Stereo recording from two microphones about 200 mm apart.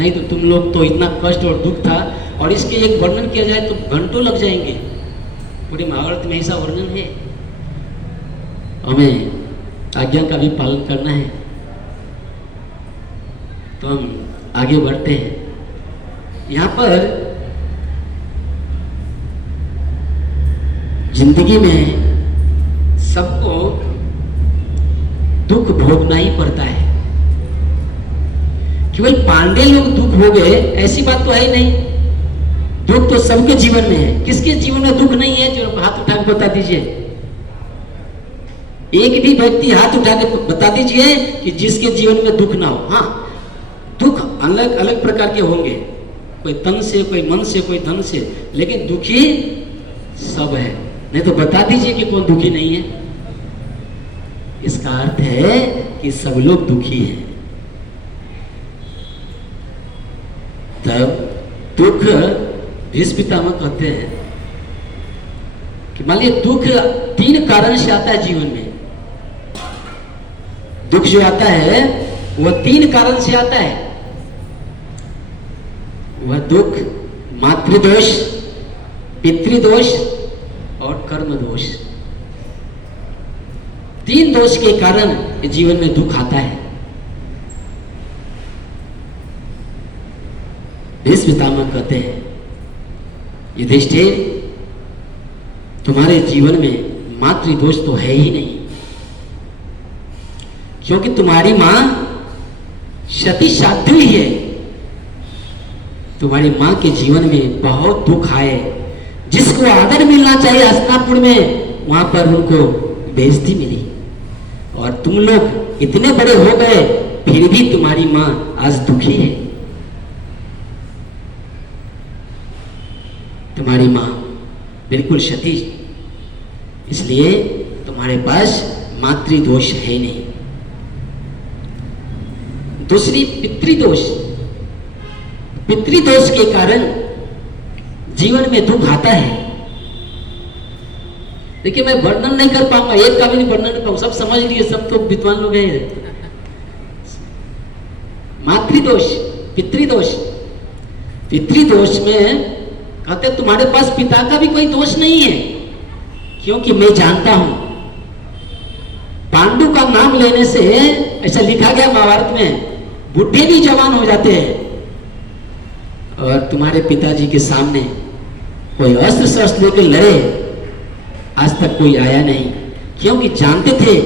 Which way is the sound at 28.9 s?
60° left (ahead or behind).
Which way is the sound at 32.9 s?
60° left (ahead or behind).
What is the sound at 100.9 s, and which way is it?
A man's voice, 60° left (ahead or behind).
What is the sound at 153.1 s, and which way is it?
A man's voice, 60° left (ahead or behind).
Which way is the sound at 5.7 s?
60° left (ahead or behind).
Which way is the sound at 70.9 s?
60° left (ahead or behind).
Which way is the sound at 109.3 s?
60° left (ahead or behind).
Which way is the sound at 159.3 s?
60° left (ahead or behind).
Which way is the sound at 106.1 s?
60° left (ahead or behind).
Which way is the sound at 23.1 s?
60° left (ahead or behind).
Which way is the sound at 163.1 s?
60° left (ahead or behind).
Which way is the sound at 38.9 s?
60° left (ahead or behind).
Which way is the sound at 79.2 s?
60° left (ahead or behind).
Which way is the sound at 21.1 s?
60° left (ahead or behind).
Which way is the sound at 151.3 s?
60° left (ahead or behind).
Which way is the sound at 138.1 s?
65° left (ahead or behind).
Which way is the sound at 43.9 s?
60° left (ahead or behind).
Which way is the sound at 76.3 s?
60° left (ahead or behind).